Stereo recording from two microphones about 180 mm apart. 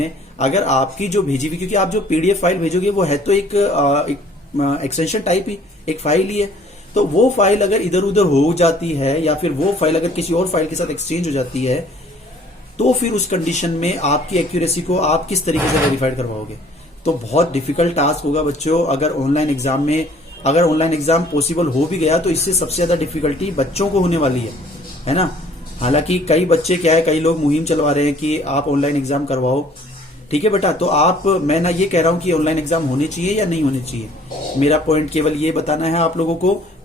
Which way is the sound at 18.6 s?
40° left (ahead or behind).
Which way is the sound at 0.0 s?
40° left (ahead or behind).